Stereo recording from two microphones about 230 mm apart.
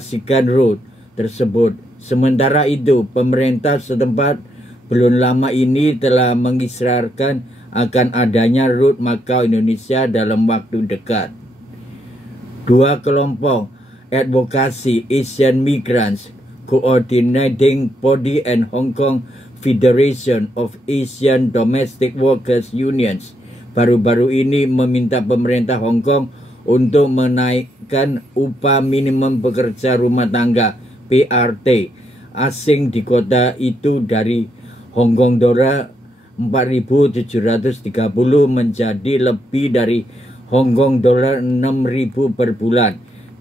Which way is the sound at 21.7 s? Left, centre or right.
Left.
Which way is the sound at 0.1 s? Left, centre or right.
Left.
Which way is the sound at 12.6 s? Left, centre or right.
Left.